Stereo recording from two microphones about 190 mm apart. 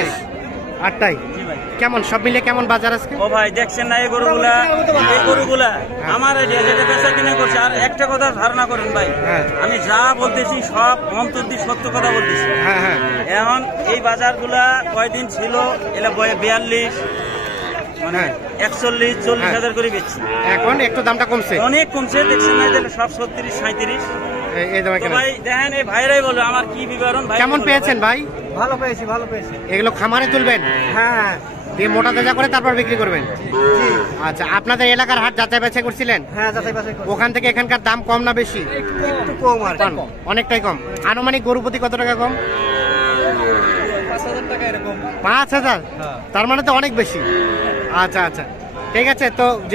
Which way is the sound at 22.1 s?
55° right (ahead or behind).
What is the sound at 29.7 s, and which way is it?
A man's voice, 5° left (ahead or behind).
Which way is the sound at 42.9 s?
50° right (ahead or behind).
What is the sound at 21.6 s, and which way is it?
Speech, 15° left (ahead or behind).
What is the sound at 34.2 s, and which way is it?
Speech, 5° left (ahead or behind).